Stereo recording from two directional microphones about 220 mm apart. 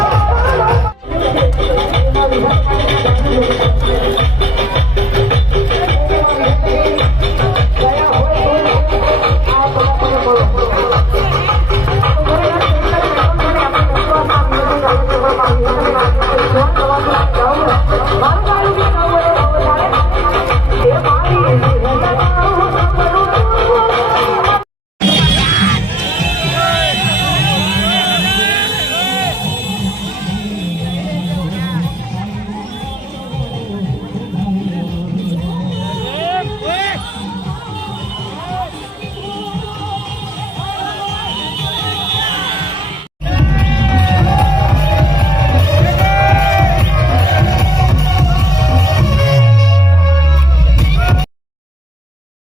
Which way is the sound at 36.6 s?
50° left (ahead or behind).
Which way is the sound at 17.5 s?
20° left (ahead or behind).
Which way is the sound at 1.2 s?
30° right (ahead or behind).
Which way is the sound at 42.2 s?
20° right (ahead or behind).